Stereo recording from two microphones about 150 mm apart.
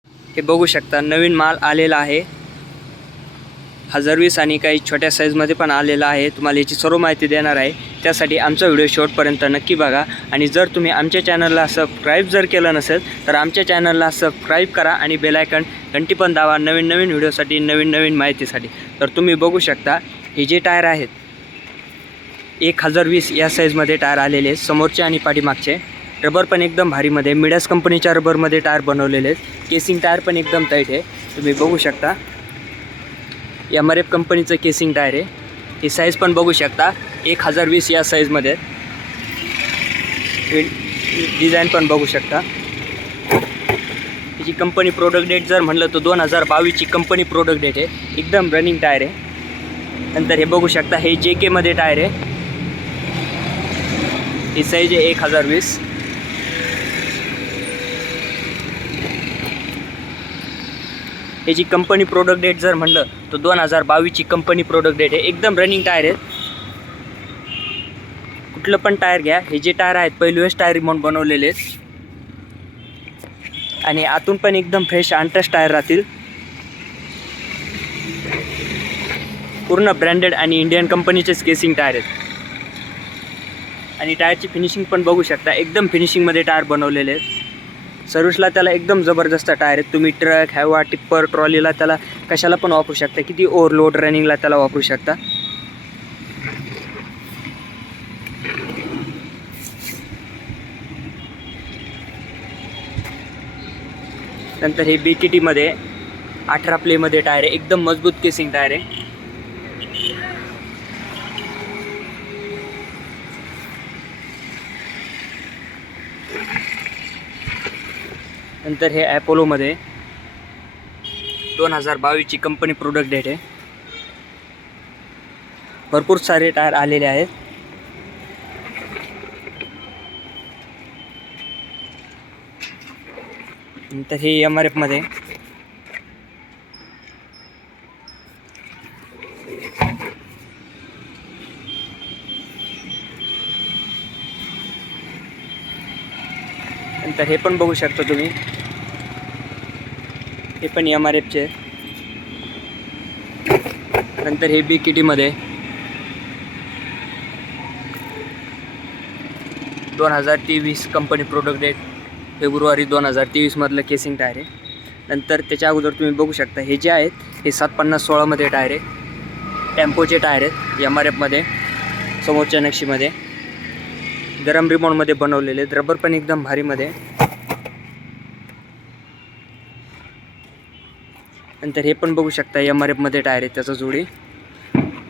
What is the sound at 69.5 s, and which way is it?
Speech, 5° right (ahead or behind).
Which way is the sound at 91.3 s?
5° right (ahead or behind).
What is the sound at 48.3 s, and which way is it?
Speech, centre (ahead or behind).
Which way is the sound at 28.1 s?
5° right (ahead or behind).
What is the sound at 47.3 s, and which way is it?
Speech, 30° right (ahead or behind).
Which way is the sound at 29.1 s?
25° right (ahead or behind).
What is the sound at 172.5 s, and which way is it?
Speech, 40° right (ahead or behind).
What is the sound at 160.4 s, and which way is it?
Speech, 25° right (ahead or behind).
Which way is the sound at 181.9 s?
20° right (ahead or behind).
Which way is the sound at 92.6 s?
30° right (ahead or behind).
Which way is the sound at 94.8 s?
30° right (ahead or behind).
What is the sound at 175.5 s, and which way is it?
Speech, 25° right (ahead or behind).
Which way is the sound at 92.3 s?
25° right (ahead or behind).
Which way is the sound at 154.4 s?
30° right (ahead or behind).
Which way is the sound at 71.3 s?
20° right (ahead or behind).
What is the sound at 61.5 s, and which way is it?
Speech, 15° right (ahead or behind).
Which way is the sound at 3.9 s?
10° right (ahead or behind).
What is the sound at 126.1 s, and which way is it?
Speech, 35° right (ahead or behind).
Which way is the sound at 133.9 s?
50° right (ahead or behind).